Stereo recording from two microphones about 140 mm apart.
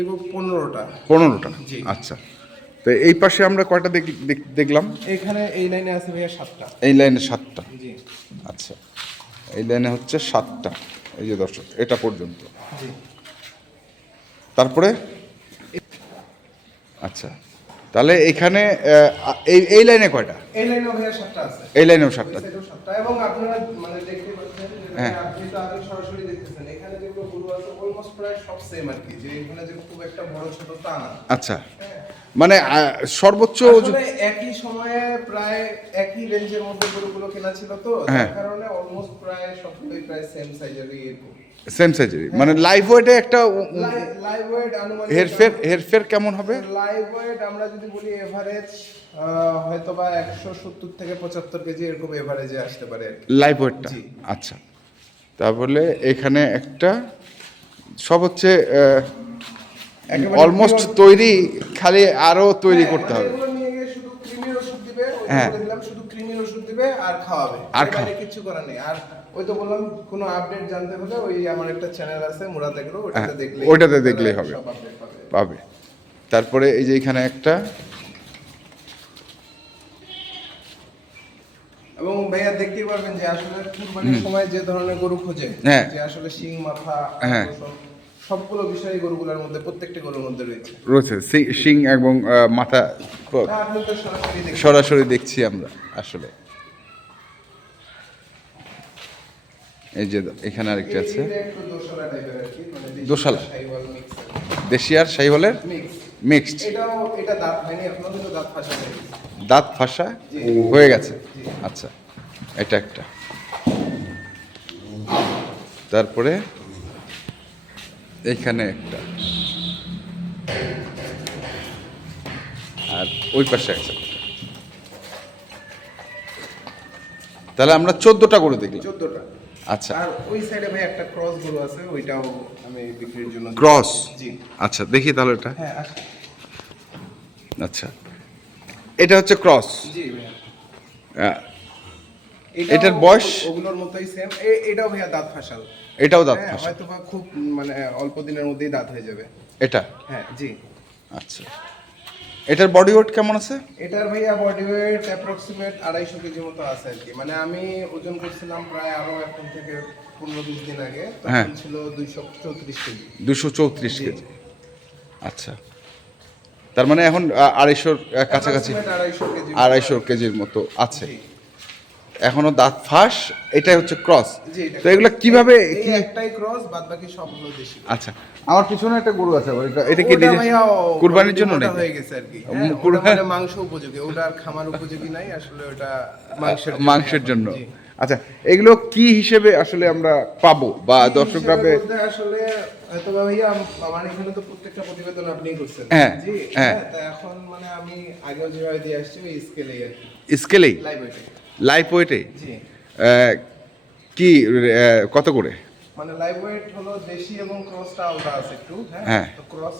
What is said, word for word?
পনেরোটা পনেরোটা আচ্ছা। তো এই পাশে আমরা কয়টা দেখলাম? এখানে এই লাইনে আছে ভাইয়া সাতটা। এই লাইনে সাতটা আচ্ছা, এই লাইনে হচ্ছে সাতটা। এই যে দর্শক এটা পর্যন্ত। তারপরে আচ্ছা, তাহলে এখানে এই এই লাইনে কয়টা? এই লাইনেও ভাইয়া সাতটা আছে। এই লাইনেও সাতটা সাতটা এবং আপনারা মানে দেখতে পাচ্ছেন, হ্যাঁ আপনি তো আগে সরাসরি দেখতেছেন, এখানে যেগুলো গরু আছে অলমোস্ট প্রায় সব সেম আর কি, যে এখানে যে খুব একটা বড় ছোট তা না। আচ্ছা, মানে সর্বোচ্চ একই সময়ে প্রায় একই রেঞ্জের মধ্যে গরুগুলো কেনা ছিল, তো যার কারণে অলমোস্ট প্রায় সবগুলোই প্রায় সেম সাইজেরই এরকম। সেম সাইজেরই মানে লাইভ ওয়েটে একটা লাইভ ওয়েট আনুমানিক হেরফের হেরফের কেমন হবে? লাইভ ওয়েট আমরা যদি বলি এভারেজ হয়তো বা একশো সত্তর থেকে পঁচাত্তর কেজি এরকম এভারেজে আসতে পারে লাইভ ওয়েটটা। আচ্ছা, তাহলে এখানে একটা সব হচ্ছে অলমোস্ট তৈরি, খালি আরো তৈরি করতে হবে। শুধু ক্রিমির ওষুধ দিবে, হ্যাঁ বললাম শুধু ক্রিমির ওষুধ দিবে আর খাওয়াবে, আর কিছু করার নেই। আর ওই তো বললাম কোনো আপডেট জানতে হলে ওই আমার একটা চ্যানেল আছে মুরাদ এগ্রো, ওটাতে দেখলে ওটাতে দেখলেই হবে, পাবে। তারপরে এই যে এখানে একটা, এবং ভাইয়া দেখতেই পারবেন যে আসলে কুরবানির সময় যে ধরনের গরু খোঁজে, যে আসলে শিং মাথা সবগুলো বিষয় গরুগুলোর মধ্যে প্রত্যেকটা গরুর মধ্যে রয়েছে রয়েছে শিং এবং মাথা সরাসরি দেখছি আমরা আসলে। এই যে এখানে আরেকটা আছে দোশালা, দেশি আর শাহিওয়ালের মিক্সড। এটাও এটা দাঁত হয়নি এখনো, কিন্তু দাঁত ফাঁসা হয়ে গেছে, দাঁত ফাঁসা হয়ে গেছে। আচ্ছা, এটা একটা। তারপরে এইখানে একটা, আর ওই পাশে একটা। তাহলে আমরা চোদ্দটা করে দেখলাম। চোদ্দটা আচ্ছা। আর ওই সাইডে ভাই একটা ক্রস গরু আছে, ওইটাও আমি বিক্রির জন্য। ক্রস? জি। আচ্ছা, দেখি তাহলে এটা। হ্যাঁ আচ্ছা, এটা হচ্ছে ক্রস। জি ভাইয়া। এটার বয়স ওগুলোর মতোই সেম। এটাও ভাইয়া দাঁত ফাঁসাল। এটাও দাঁত ফাঁসাল, হয়তো বা খুব মানে অল্প দিনের মধ্যেই দাঁত হয়ে যাবে এটা। হ্যাঁ জি। আচ্ছা, এটার বডি ওয়েট কেমন আছে? এটার ভাইয়া বডি ওয়েট অ্যাপ্রক্সিমেট আড়াইশো কেজি মতো আছে আর কি। মানে আমি ওজন করছিলাম প্রায় আরো এখন থেকে পনেরো বিশ দিন আগে, তখন ছিল দুইশো চৌত্রিশ কেজি। দুইশো চৌত্রিশ কেজি আচ্ছা, তার মানে এখন আড়াইশোর কাছাকাছি, আড়াইশো কেজির মতো আছে। এখনো দাঁত ফাঁস। এটাই হচ্ছে ক্রস। তো এগুলো কিভাবে? একটাই ক্রস, বাদ বাকি সবগুলো দেশি। আচ্ছা, আমার পিছনে একটা গরু আছে, এটা এটা কি কুরবানির জন্য নেই হয়ে গেছে আর কি। কুরবানির মাংস উপযোগী, ওটা আর খামার উপযোগী নাই আসলে, ওটা মাংসের মাংসের জন্য। আচ্ছা, এগুলো কি হিসেবে আসলে আমরা পাবো বা দর্শকরা আসলে হয়তো ভাইয়া আমার এখানে তো প্রত্যেকটা প্রতিবেদন আপনিই করছেন। হ্যাঁ জি। হ্যাঁ, তা এখন মানে আমি আগেও যেভাবে দিয়ে আসছি ওই স্কেলেই আর কি। স্কেলেই লাইভ ওয়েটে? লাইভ ওয়েটে কি কত করে? মানে লাইভ ওয়েট হলো দেশি এবং ক্রসটা আলাদা আছে একটু। হ্যাঁ, তো ক্রস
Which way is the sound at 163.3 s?
Centre (ahead or behind).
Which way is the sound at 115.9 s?
Centre (ahead or behind).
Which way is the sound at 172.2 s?
Centre (ahead or behind).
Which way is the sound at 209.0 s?
5° left (ahead or behind).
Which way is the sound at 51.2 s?
25° left (ahead or behind).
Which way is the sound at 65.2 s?
5° left (ahead or behind).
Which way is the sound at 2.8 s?
20° left (ahead or behind).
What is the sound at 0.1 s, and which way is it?
Speech, 15° left (ahead or behind).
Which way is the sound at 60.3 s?
Centre (ahead or behind).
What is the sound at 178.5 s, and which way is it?
A man's voice, 20° left (ahead or behind).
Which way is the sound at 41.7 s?
5° left (ahead or behind).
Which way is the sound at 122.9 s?
5° right (ahead or behind).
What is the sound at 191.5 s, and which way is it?
A man's voice, 15° left (ahead or behind).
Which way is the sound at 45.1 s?
Centre (ahead or behind).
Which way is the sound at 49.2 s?
80° left.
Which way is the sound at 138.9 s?
10° left (ahead or behind).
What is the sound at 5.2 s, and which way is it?
Speech, 40° right (ahead or behind).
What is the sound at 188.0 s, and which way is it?
A man's voice, 20° left (ahead or behind).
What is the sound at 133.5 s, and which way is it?
Speech, 5° left (ahead or behind).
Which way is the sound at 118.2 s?
Centre (ahead or behind).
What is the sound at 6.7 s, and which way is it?
A man's voice, 5° left (ahead or behind).